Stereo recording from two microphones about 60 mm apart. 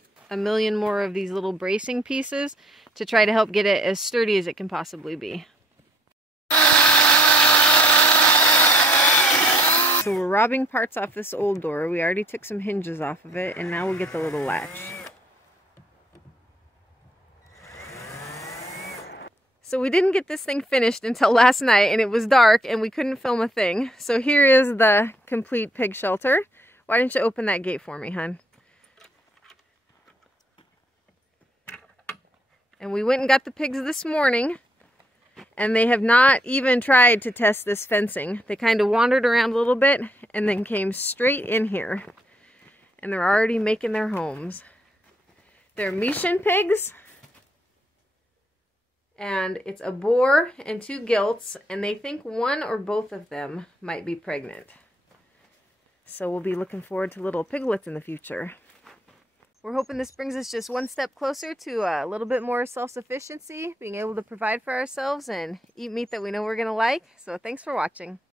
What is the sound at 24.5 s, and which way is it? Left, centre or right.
Speech, left.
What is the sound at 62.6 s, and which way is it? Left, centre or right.
Speech, right.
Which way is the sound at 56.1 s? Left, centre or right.
Left.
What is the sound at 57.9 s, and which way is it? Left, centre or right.
Speech, left.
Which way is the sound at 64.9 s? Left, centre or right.
Centre.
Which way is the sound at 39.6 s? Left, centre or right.
Left.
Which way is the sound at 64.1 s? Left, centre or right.
Right.